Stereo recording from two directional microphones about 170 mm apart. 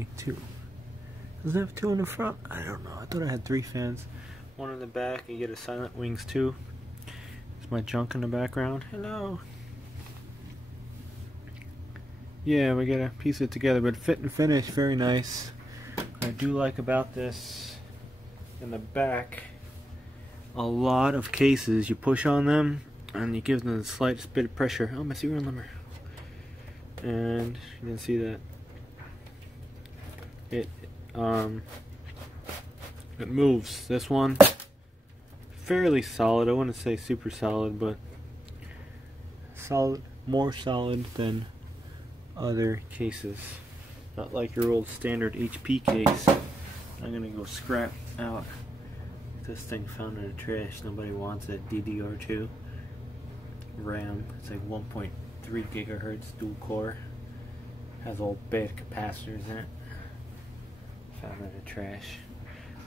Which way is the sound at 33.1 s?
Centre (ahead or behind).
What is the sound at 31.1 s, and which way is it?
Speech, centre (ahead or behind).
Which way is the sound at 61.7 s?
Centre (ahead or behind).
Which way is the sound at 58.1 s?
15° left (ahead or behind).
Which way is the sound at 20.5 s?
Centre (ahead or behind).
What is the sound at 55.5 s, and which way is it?
Speech, 10° left (ahead or behind).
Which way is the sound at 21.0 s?
5° right (ahead or behind).